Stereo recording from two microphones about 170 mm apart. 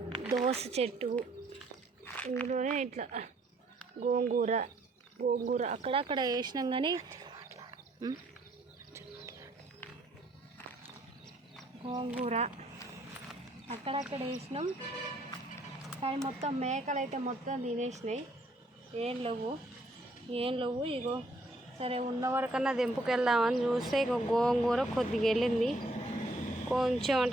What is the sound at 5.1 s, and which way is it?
Speech, 55° right (ahead or behind).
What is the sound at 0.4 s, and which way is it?
Speech, 35° right (ahead or behind).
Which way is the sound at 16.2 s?
40° right (ahead or behind).